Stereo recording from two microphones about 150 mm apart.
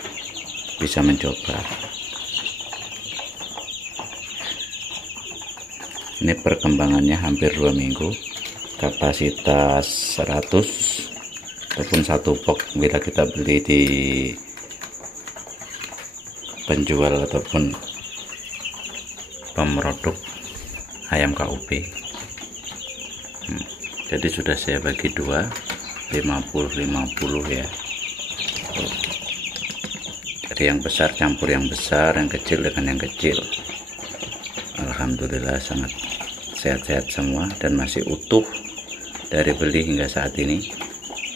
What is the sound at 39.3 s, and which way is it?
Speech, 35° right (ahead or behind).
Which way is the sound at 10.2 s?
30° right (ahead or behind).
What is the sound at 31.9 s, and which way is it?
Speech, 5° left (ahead or behind).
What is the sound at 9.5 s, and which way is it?
Cricket, 30° right (ahead or behind).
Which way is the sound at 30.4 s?
25° right (ahead or behind).